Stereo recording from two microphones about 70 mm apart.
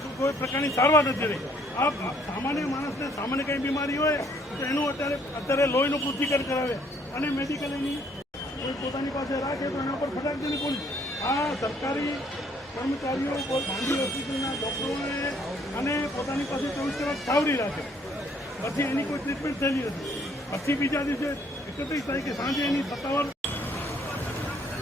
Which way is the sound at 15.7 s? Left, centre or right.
Left.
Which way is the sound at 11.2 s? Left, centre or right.
Left.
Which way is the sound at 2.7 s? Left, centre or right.
Left.